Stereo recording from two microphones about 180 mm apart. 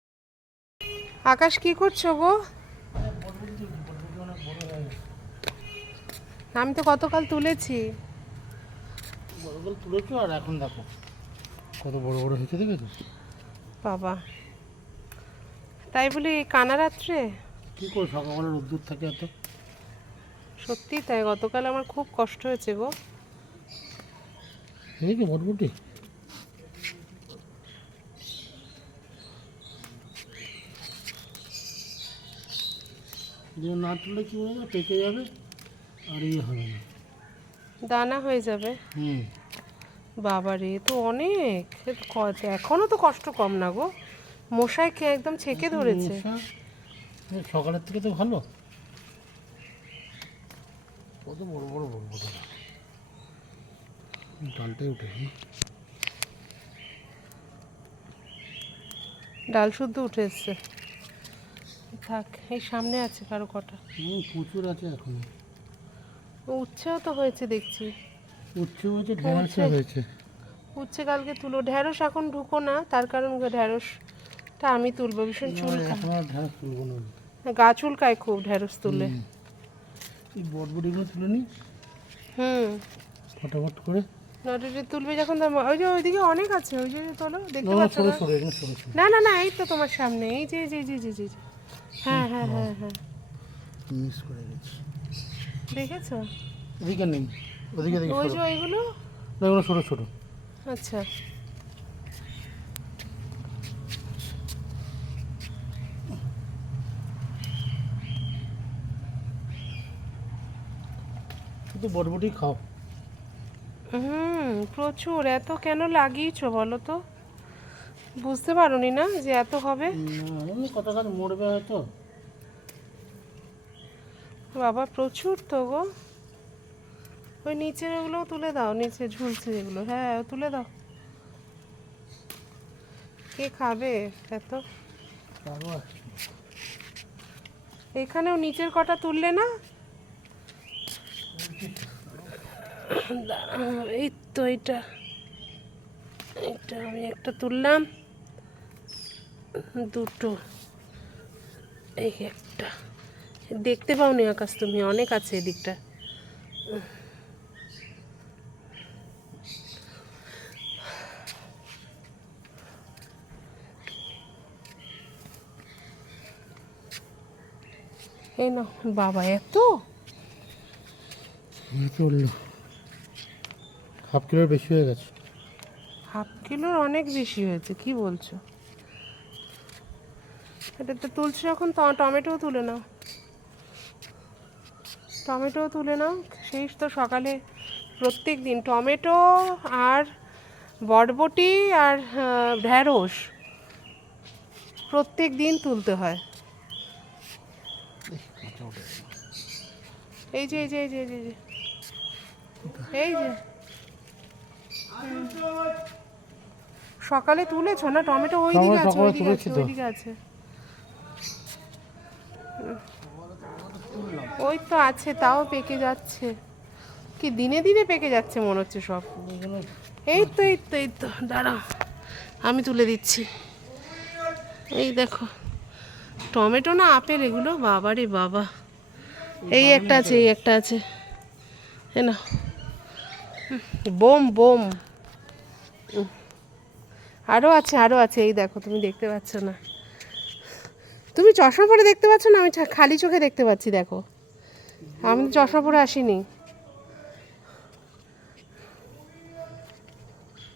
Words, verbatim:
আকাশ কি করছো গো? আমি তো গতকাল তুলেছি। গতকাল তুলেছো আর এখন দেখো কত বড় বড় হয়েছে, দেখেছো বাবা? তাই বলি কানা রাত্রে কি করে সকালবেলা রোদ্দুর থাকে এত? সত্যি তাই, গতকাল আমার খুব কষ্ট হয়েছে গো। এই কি বটবটি? না তুললে কি হবে, পেকে যাবে আর ইয়ে হবে না, দানা হয়ে যাবে। হুম বাবা রে, তো অনেক, এখনো তো কষ্ট কম না গো। মশাই খেয়ে একদম ছেকে ধরেছে। সকালের থেকে তো ভালো। কত বড় বড় বড় বড় ডালটাই উঠে, ডাল শুদ্ধ উঠে এসছে। থাক, এই সামনে আছে কারো কটা। প্রচুর আছে এখন। উচ্ছেও তো হয়েছে দেখছি। উচ্ছে হয়েছে, ঢেঁড়স হয়েছে। উচ্ছে কালকে তুলো, ঢেঁড়স এখন ঢুকো না, তার কারণ ঢেঁড়সটা আমি তুলবো। ভীষণ চুলকায়, ঢেঁড়স তুলবো না, গা চুলকায় খুব ঢেঁড়স তুলে। এই বটবটিগুলো তুলে নি। হুম ফটাফট করে নটটি তুলবে যখন। ওই যে ওইদিকে অনেক আছে, ওই যে তোলো, দেখতে পাচ্ছ না? না না, এই তো তোমার সামনে, এই যে জি জি জি জি হ্যাঁ হ্যাঁ হ্যাঁ হ্যাঁ মিস করে গেছি, দেখেছো? এদিকে নেই, ওদিকে দেখি। ওই যে ওইগুলো না, ওগুলো ছোট ছোট। আচ্ছা তো বটবটি খাও। হুম প্রচুর। এত কেন লাগিয়েছো বলো তো? বুঝতে পারোনি না যে এত হবে? কত গাছ মরবে হয়তো। বাবা প্রচুর তো গো। ওই নিচের ওগুলো তুলে দাও, নিচে ঝুলছে যেগুলো। হ্যাঁ তুলে দাও। কে খাবে এত? এখানেও নিচের কটা তুললে না? এই তো এটা এটা আমি একটা তুললাম, দুটো, এই একটা। দেখতে পাওনি আকাশ তুমি? অনেক আছে এদিকটা। এই না বাবা, এত হাফ কিলোর বেশি হয়ে গেছে। হাফ কিলোর অনেক বেশি হয়েছে, কি বলছো? এটা তো তুলছো এখন, টমেটোও তুলে নাও, টমেটোও তুলে নাও। সেই তো সকালে প্রত্যেক দিন টমেটো আর বটবটি আর ঢেঁড়স প্রত্যেক দিন তুলতে হয়। এই যে এই যে এই যে এই যে এই যে সকালে তুলেছো না টমেটো? ওই দিকে আছে, ওই দিকে আছে, ওই দিকে আছে। ওই তো আছে, তাও পেকে যাচ্ছে। কি দিনে দিনে পেকে যাচ্ছে মনে হচ্ছে সব। এই তো এই তো এই তো দাঁড়াও, আমি তুলে দিচ্ছি। এই দেখো টমেটো না আপেল এগুলো, বাবা রে বাবা। এই একটা আছে, এই একটা আছে, এই না বোম বোম। আরও আছে, আরও আছে। এই দেখো, তুমি দেখতে পাচ্ছ না? তুমি চশমা পরে দেখতে পাচ্ছ না? আমি খালি চোখে দেখতে পাচ্ছি। দেখো আমি চশমা পরে আসিনি।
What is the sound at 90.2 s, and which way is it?
A woman's voice, centre (ahead or behind).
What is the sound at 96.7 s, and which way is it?
A man's voice, 20° left (ahead or behind).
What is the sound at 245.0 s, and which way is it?
Speech, 15° left (ahead or behind).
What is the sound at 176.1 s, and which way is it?
Speech, centre (ahead or behind).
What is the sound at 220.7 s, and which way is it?
A woman's voice, centre (ahead or behind).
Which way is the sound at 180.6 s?
55° right (ahead or behind).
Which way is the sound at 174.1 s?
50° left (ahead or behind).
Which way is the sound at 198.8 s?
45° right (ahead or behind).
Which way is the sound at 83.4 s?
30° left (ahead or behind).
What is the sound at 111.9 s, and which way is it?
Speech, 40° left (ahead or behind).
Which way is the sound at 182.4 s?
5° right (ahead or behind).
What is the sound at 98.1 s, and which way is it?
Speech, 15° right (ahead or behind).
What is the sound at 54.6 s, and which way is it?
Speech, 75° left (ahead or behind).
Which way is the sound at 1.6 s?
15° left (ahead or behind).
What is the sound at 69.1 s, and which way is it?
Speech, 40° left (ahead or behind).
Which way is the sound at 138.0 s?
10° right (ahead or behind).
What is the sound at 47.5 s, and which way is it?
Speech, 50° left (ahead or behind).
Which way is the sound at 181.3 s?
15° right (ahead or behind).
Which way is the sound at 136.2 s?
55° right (ahead or behind).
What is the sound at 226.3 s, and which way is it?
Speech, 5° right (ahead or behind).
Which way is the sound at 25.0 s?
60° left (ahead or behind).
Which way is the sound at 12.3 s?
60° left (ahead or behind).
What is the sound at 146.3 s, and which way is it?
Speech, 5° right (ahead or behind).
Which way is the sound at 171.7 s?
80° left.